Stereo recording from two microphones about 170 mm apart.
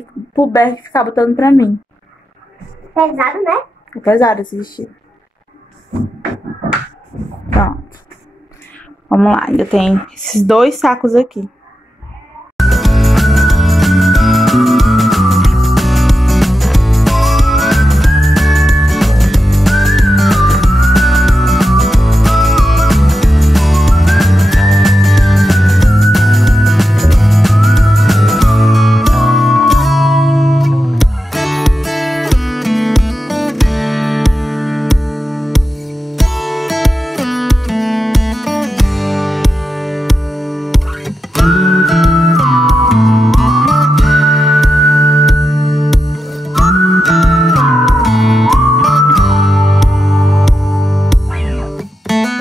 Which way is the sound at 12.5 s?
Centre (ahead or behind).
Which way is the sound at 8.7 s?
5° left (ahead or behind).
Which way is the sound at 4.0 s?
25° left (ahead or behind).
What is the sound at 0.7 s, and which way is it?
A woman's voice, 25° left (ahead or behind).